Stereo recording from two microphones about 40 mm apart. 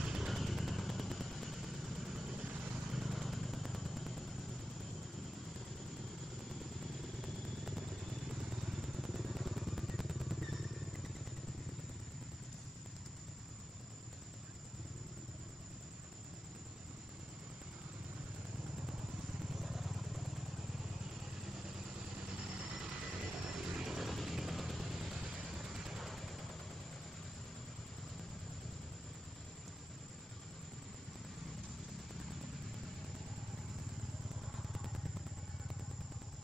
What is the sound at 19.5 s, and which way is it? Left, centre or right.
Vehicle, centre.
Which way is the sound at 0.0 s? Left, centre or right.
Centre.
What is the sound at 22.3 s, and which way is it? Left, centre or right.
Vehicle, right.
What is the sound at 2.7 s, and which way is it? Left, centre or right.
Vehicle, centre.